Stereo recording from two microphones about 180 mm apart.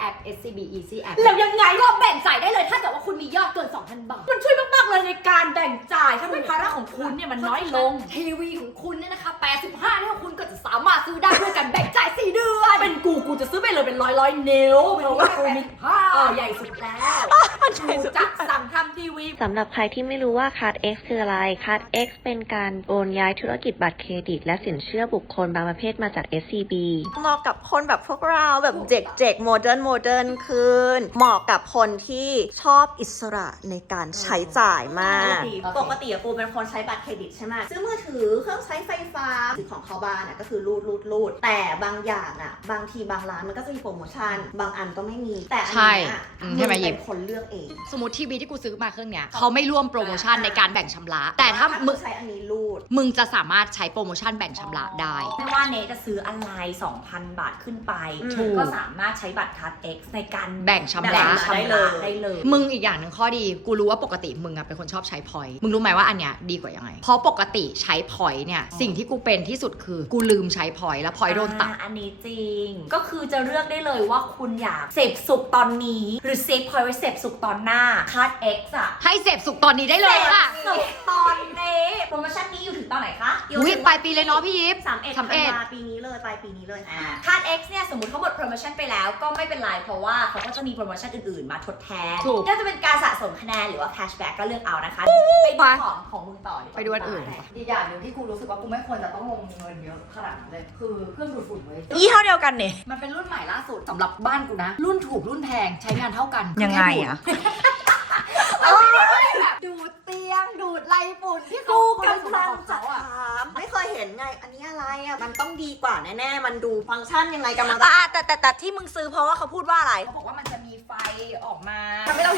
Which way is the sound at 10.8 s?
10° right (ahead or behind).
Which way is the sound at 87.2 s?
5° right (ahead or behind).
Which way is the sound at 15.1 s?
10° right (ahead or behind).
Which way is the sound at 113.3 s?
Centre (ahead or behind).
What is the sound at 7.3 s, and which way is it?
A woman's voice, centre (ahead or behind).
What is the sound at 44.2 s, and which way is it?
A woman's voice, centre (ahead or behind).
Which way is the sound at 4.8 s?
Centre (ahead or behind).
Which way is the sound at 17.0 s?
10° right (ahead or behind).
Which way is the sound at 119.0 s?
Centre (ahead or behind).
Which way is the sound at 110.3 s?
20° right (ahead or behind).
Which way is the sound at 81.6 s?
5° right (ahead or behind).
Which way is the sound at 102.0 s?
Centre (ahead or behind).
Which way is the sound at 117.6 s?
10° left (ahead or behind).